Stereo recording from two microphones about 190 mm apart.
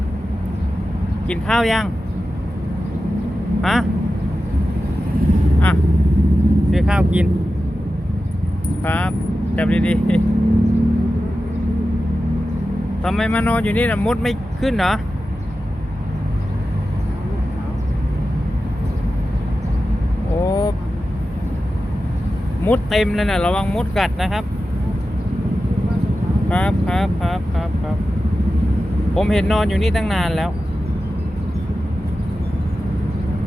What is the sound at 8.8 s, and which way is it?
Speech, 10° left (ahead or behind).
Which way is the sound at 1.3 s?
Centre (ahead or behind).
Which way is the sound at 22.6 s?
5° left (ahead or behind).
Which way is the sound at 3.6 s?
Centre (ahead or behind).